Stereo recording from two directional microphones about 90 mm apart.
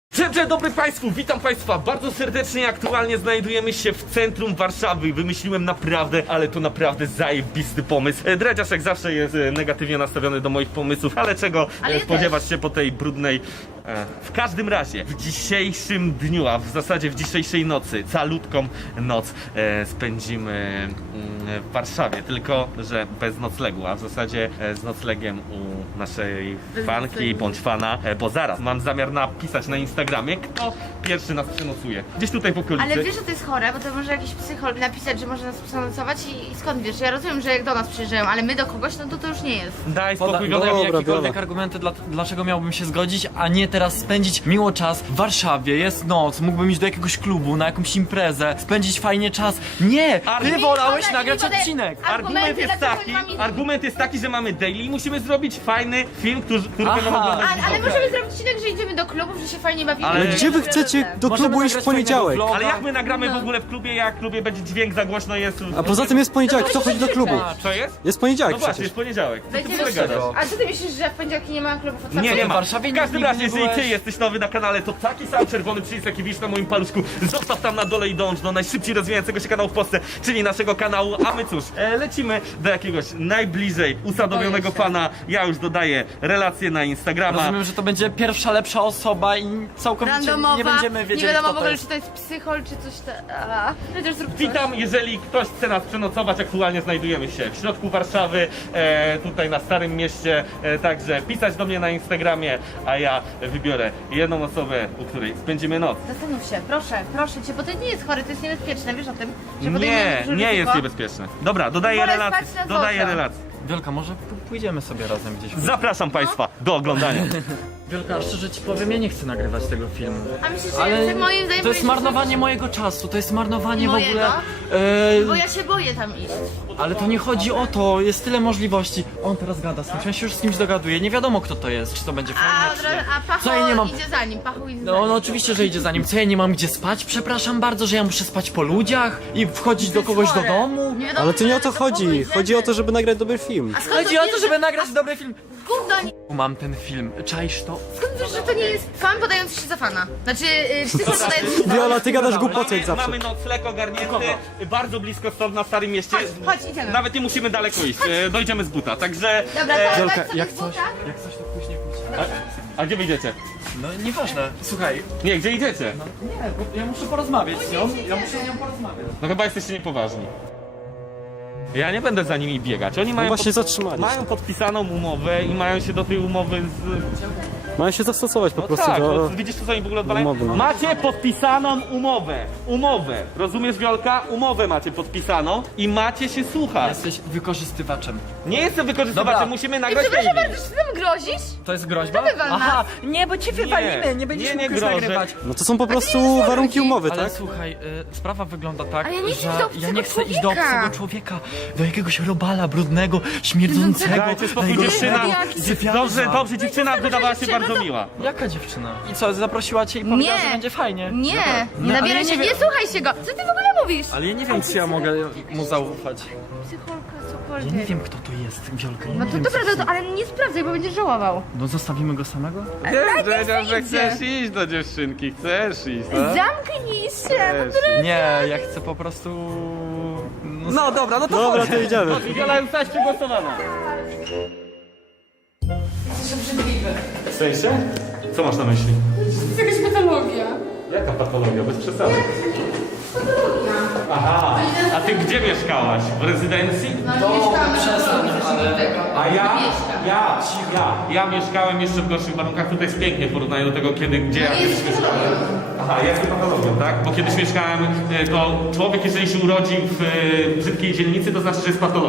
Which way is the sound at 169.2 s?
Centre (ahead or behind).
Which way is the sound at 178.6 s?
5° right (ahead or behind).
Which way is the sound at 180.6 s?
20° right (ahead or behind).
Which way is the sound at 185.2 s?
10° right (ahead or behind).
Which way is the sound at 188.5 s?
10° right (ahead or behind).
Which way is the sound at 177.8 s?
20° right (ahead or behind).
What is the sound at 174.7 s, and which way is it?
Speech, centre (ahead or behind).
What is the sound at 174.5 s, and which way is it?
A man's voice, 20° right (ahead or behind).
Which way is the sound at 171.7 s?
Centre (ahead or behind).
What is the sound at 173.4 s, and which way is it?
Speech, 5° left (ahead or behind).